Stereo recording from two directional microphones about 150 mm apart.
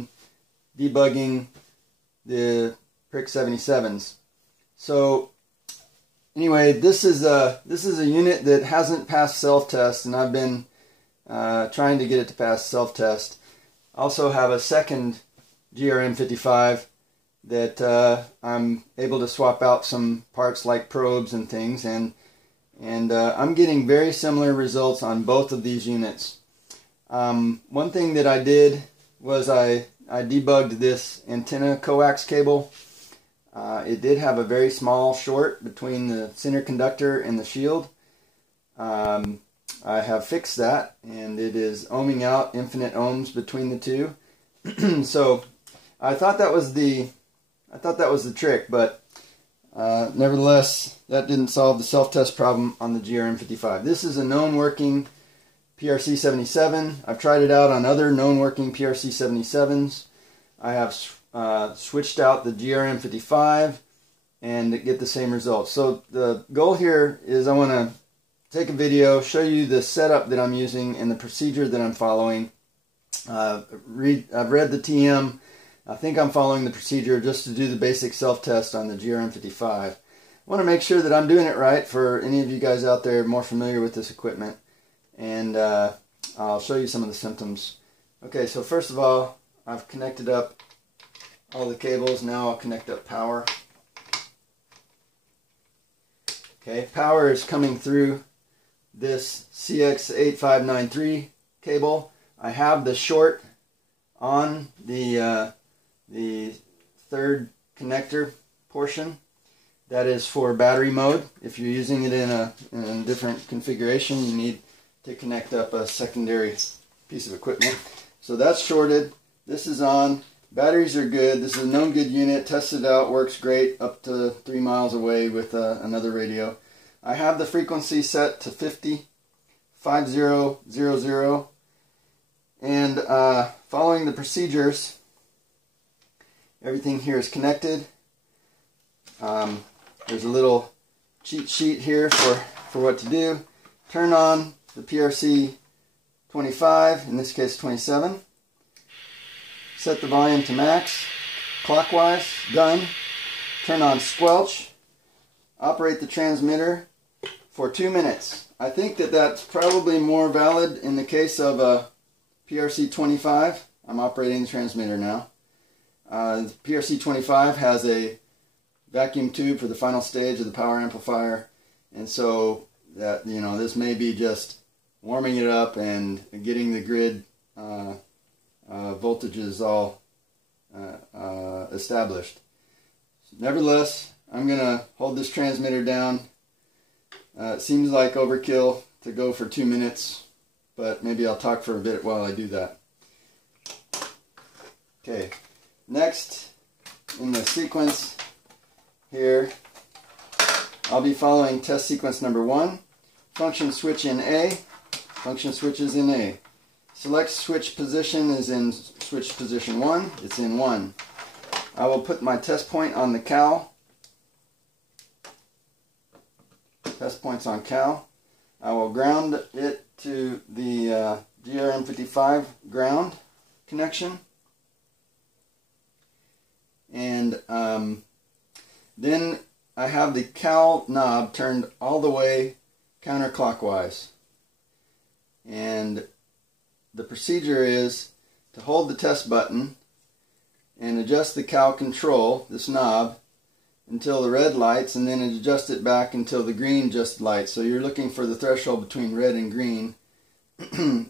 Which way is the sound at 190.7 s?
35° left (ahead or behind).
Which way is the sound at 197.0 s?
Centre (ahead or behind).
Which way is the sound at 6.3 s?
30° left (ahead or behind).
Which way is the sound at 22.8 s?
25° left (ahead or behind).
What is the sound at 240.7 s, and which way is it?
Speech, 30° left (ahead or behind).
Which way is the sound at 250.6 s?
30° left (ahead or behind).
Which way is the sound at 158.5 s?
40° left (ahead or behind).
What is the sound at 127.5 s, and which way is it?
Speech, 15° left (ahead or behind).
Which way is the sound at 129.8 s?
20° left (ahead or behind).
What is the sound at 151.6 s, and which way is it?
Speech, 10° left (ahead or behind).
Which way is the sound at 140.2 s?
10° left (ahead or behind).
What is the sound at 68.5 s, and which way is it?
Speech, 20° left (ahead or behind).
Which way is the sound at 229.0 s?
35° left (ahead or behind).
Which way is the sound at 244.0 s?
30° left (ahead or behind).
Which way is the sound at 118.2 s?
35° left (ahead or behind).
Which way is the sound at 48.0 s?
20° left (ahead or behind).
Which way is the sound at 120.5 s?
30° left (ahead or behind).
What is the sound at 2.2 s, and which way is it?
Speech, 20° left (ahead or behind).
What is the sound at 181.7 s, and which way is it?
Speech, 30° left (ahead or behind).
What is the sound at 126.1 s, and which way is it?
Speech, 15° left (ahead or behind).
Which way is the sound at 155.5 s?
30° left (ahead or behind).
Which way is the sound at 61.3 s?
15° left (ahead or behind).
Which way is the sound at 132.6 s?
20° left (ahead or behind).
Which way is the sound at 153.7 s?
5° left (ahead or behind).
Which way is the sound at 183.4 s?
35° left (ahead or behind).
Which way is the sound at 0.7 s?
25° left (ahead or behind).